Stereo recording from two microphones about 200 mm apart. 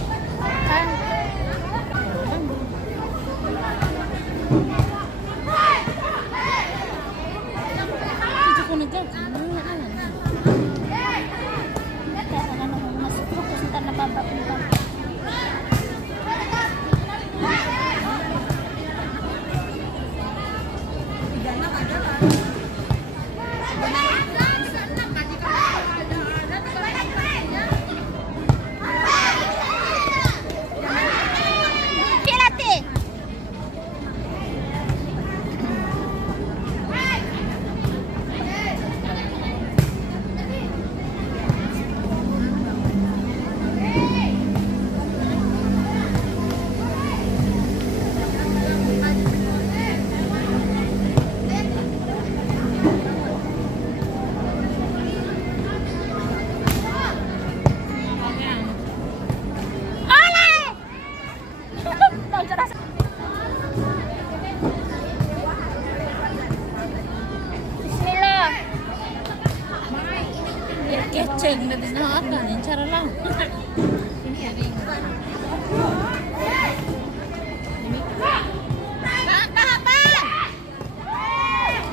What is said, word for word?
কিছুক্ষণের জন্য mas fokus ntar nababak nito. Keceng, nggak bisa makan, cara lang. Ini ada yang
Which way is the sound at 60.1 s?
5° right (ahead or behind).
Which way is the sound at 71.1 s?
45° right (ahead or behind).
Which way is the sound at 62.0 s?
5° right (ahead or behind).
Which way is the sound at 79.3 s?
50° right (ahead or behind).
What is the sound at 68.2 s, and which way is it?
Music, 5° right (ahead or behind).